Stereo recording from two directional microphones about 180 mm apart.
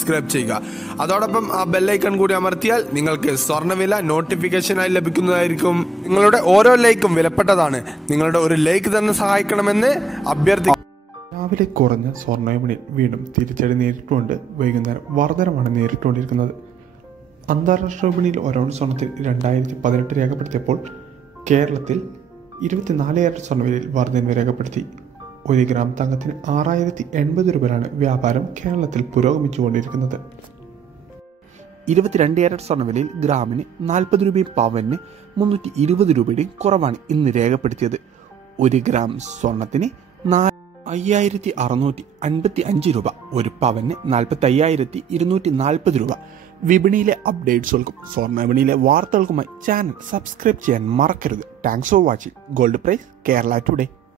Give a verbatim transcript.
Subscribe ചെയ്യുക. അതോടൊപ്പം ആ ബെല്ലൈക്കൺ കൂടി അമർത്തിയാൽ നിങ്ങൾക്ക് സ്വർണ്ണവില നോട്ടിഫിക്കേഷനായി ലഭിക്കുന്നതായിരിക്കും. നിങ്ങളുടെ ഓരോ ലൈക്കും വിലപ്പെട്ടതാണ്. നിങ്ങളുടെ ഒരു ലൈക്ക് തന്നെ സഹായിക്കണമെന്ന് അഭ്യർത്ഥിക്കുന്നു. രാവിലെ കുറഞ്ഞ സ്വർണ്ണവിപണി വീണ്ടും തിരിച്ചടി നേരിട്ടുകൊണ്ട് വൈകുന്നേരം വർധനമാണ് നേരിട്ടുകൊണ്ടിരിക്കുന്നത്. അന്താരാഷ്ട്ര വിപണിയിൽ ഒരൗൺസ് സ്വർണ്ണത്തിൽ രണ്ടായിരത്തി പതിനെട്ട് രേഖപ്പെടുത്തിയപ്പോൾ കേരളത്തിൽ ഇരുപത്തിനാല് ക്യാരറ്റ് സ്വർണ്ണവിലയിൽ വർധന രേഖപ്പെടുത്തി. ഒരു ഗ്രാം തങ്കത്തിന് ആറായിരത്തി എൺപത് രൂപയാണ് വ്യാപാരം കേരളത്തിൽ പുരോഗമിച്ചുകൊണ്ടിരിക്കുന്നത്. ഇരുപത്തിരണ്ട് ക്യാരറ്റ് സ്വർണ്ണവിലയിൽ ഗ്രാമിന് നാൽപ്പത് രൂപയും പവന് മുന്നൂറ്റി ഇരുപത് രൂപയുടെയും കുറവാണ് ഇന്ന് രേഖപ്പെടുത്തിയത്. ഒരു ഗ്രാം സ്വർണത്തിന് അയ്യായിരത്തി അറുന്നൂറ്റി അൻപത്തി അഞ്ച് രൂപ, ഒരു പവന് നാൽപ്പത്തി അയ്യായിരത്തി ഇരുന്നൂറ്റി നാൽപ്പത് രൂപ. വിപണിയിലെ അപ്ഡേറ്റ്സുകൾക്കും സ്വർണ്ണ വിപണിയിലെ വാർത്തകൾക്കുമായി ചാനൽ സബ്സ്ക്രൈബ് ചെയ്യാൻ മറക്കരുത്. Thanks for watching. Gold price Kerala today.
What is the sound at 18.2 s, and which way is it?
Speech, 40° right (ahead or behind).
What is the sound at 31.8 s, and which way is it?
Speech, 40° right (ahead or behind).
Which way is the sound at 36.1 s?
40° right (ahead or behind).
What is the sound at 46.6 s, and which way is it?
Speech, 50° right (ahead or behind).